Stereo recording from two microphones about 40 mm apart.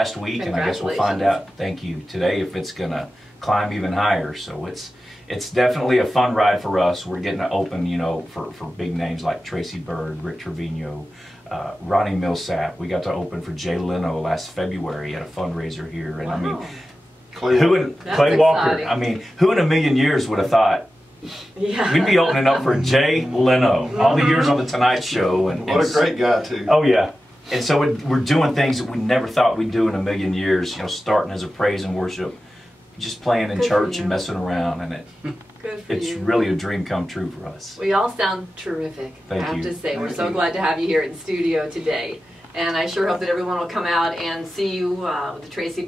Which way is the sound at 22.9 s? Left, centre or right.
Centre.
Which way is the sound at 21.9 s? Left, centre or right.
Centre.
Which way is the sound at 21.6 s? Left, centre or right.
Centre.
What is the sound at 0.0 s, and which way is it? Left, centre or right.
Speech, centre.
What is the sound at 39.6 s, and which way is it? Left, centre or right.
Speech, centre.